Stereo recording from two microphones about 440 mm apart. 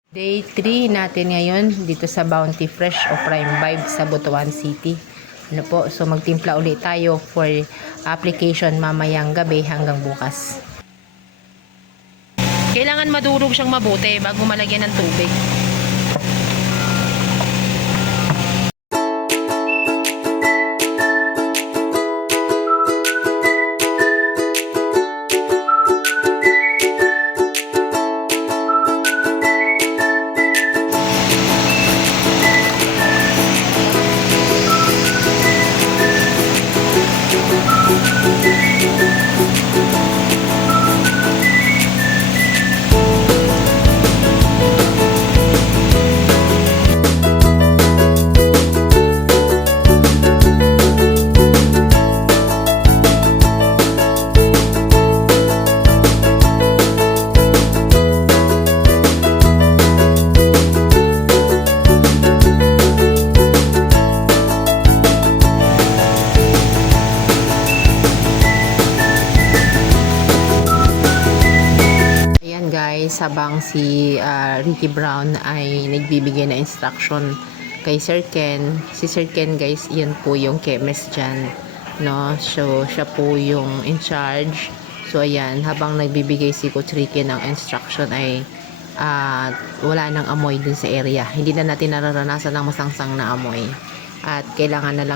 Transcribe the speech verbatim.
Day three natin ngayon dito sa Bounty Fresh o Prime Vibe sa Butuan City. Ano po, so magtimpla ulit tayo for application mamayang gabi hanggang bukas. Kailangan madurog siyang mabuti bago malagyan ng tubig. Guys, habang si uh, Ricky Brown ay nagbibigay na instruction kay Sir Ken. Si Sir Ken, guys, yan po yung chemist dyan, no? So, siya po yung in charge. So, ayan, habang nagbibigay si Coach Ricky ng instruction ay uh, wala nang amoy dun sa area. Hindi na natin nararanasan ng masangsang na amoy. At kailangan na lang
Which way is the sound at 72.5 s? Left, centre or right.
Right.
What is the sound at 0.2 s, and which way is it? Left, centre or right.
Speech, right.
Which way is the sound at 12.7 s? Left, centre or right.
Right.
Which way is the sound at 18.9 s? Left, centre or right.
Centre.